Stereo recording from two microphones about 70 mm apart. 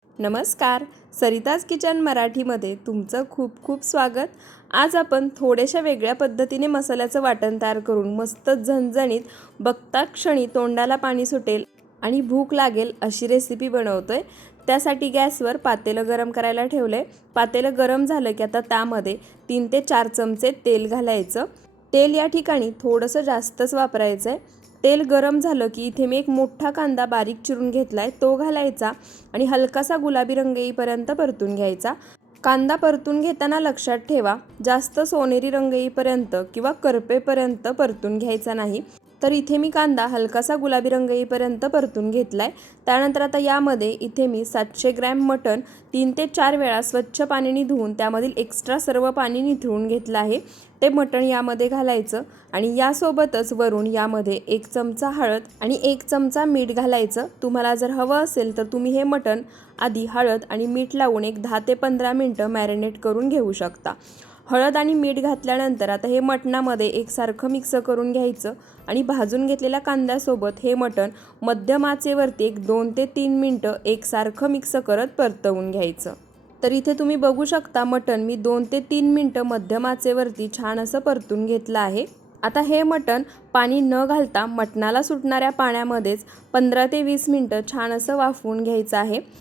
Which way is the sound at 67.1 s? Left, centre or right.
Right.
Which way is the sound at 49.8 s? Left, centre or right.
Right.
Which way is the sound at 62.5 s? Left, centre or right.
Right.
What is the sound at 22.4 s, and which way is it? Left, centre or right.
A woman's voice, right.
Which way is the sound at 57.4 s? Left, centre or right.
Right.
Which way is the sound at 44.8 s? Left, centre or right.
Right.